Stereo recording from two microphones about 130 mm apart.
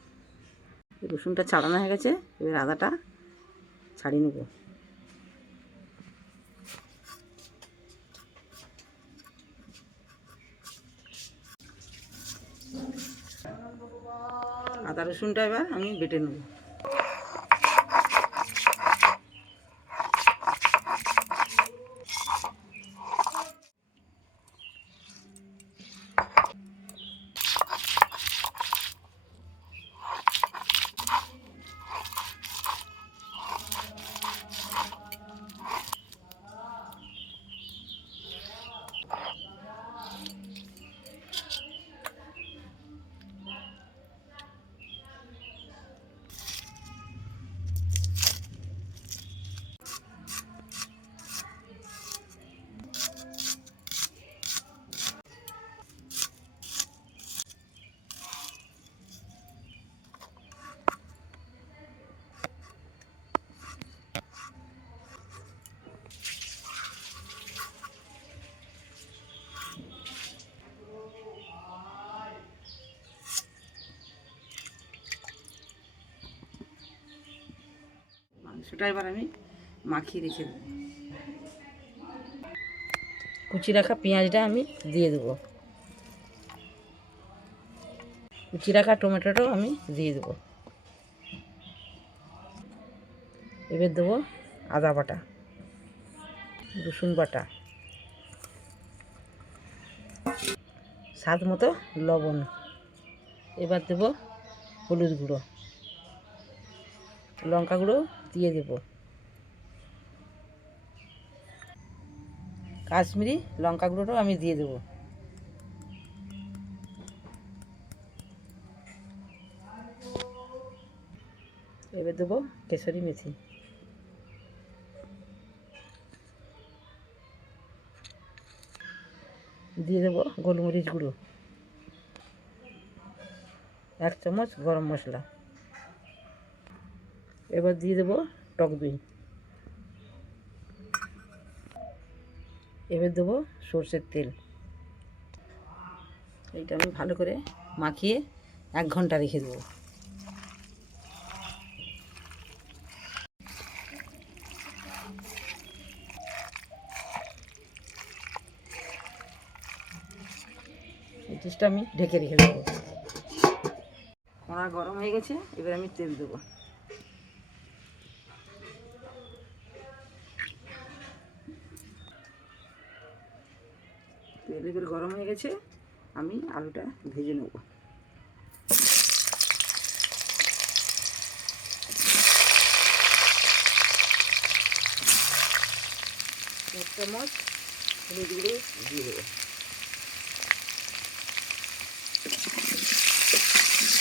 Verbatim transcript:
রসুনটা ছাড়ানো হয়ে গেছে, এবার আদাটা ছাড়িয়ে নেব। আদা রসুনটা এবার আমি বেটে নেব। সেটা এবার আমি মাখিয়ে রেখে দেবো। কুচি রাখা পেঁয়াজটা আমি দিয়ে দেবো, কুচি রাখা টমেটোটাও আমি দিয়ে দেবো। এবার দেবো আদা বাটা, রসুন বাটা, স্বাদ মতো লবণ। এবার দেবো হলুদ গুঁড়ো, লঙ্কা গুঁড়ো দিয়ে দেব, কাশ্মীরি লঙ্কা গুঁড়োটাও আমি দিয়ে দেব। এবার দেবো কেশরি মেথি, দিয়ে দেবো গোলমরিচ গুঁড়ো, এক চামচ গরম মশলা। এবার দিয়ে দেবো টক দই। এবার দেবো সরষের তেল। এইটা আমি ভালো করে মাখিয়ে এক ঘন্টা রেখে দেবো। এই চিজটা আমি ঢেকে রেখে দেবো। কড়া গরম হয়ে গেছে, এবার আমি তেল দেবো। তেল এবার গরম হয়ে গেছে, আমি আলুটা ভেজে নেব। এক চামচ হলুদ গুঁড়ো দিয়ে দেবো।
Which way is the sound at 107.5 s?
5° left (ahead or behind).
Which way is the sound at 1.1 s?
25° left (ahead or behind).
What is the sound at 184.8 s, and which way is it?
Frying, 10° left (ahead or behind).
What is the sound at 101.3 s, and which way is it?
Speech, 20° left (ahead or behind).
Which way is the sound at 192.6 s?
30° left (ahead or behind).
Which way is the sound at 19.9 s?
15° left (ahead or behind).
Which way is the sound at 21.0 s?
Centre (ahead or behind).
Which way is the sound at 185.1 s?
25° left (ahead or behind).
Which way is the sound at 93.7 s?
15° left (ahead or behind).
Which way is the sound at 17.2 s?
25° left (ahead or behind).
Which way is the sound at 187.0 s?
5° left (ahead or behind).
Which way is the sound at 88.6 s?
Centre (ahead or behind).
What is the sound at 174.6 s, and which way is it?
Speech, 20° left (ahead or behind).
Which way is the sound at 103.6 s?
5° left (ahead or behind).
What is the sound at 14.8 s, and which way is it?
A woman's voice, 20° left (ahead or behind).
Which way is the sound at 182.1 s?
25° left (ahead or behind).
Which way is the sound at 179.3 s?
25° left (ahead or behind).